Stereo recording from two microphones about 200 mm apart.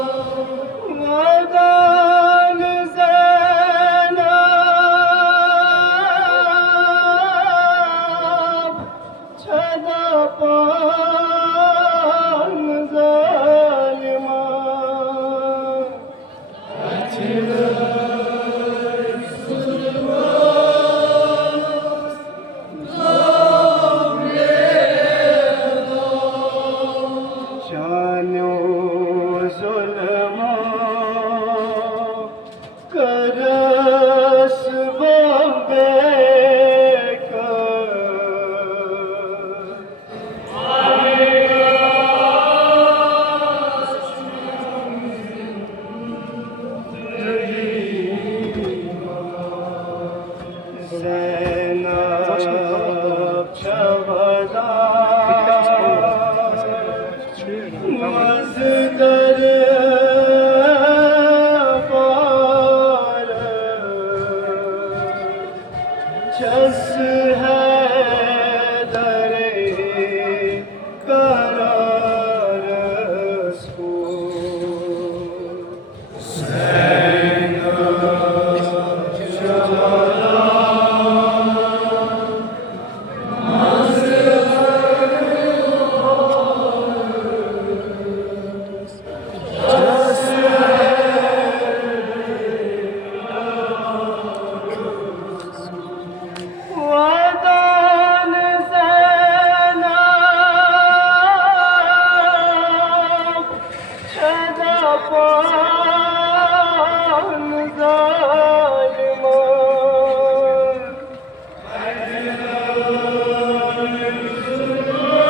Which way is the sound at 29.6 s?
25° right (ahead or behind).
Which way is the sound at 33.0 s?
25° right (ahead or behind).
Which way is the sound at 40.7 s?
35° right (ahead or behind).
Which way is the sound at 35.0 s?
35° right (ahead or behind).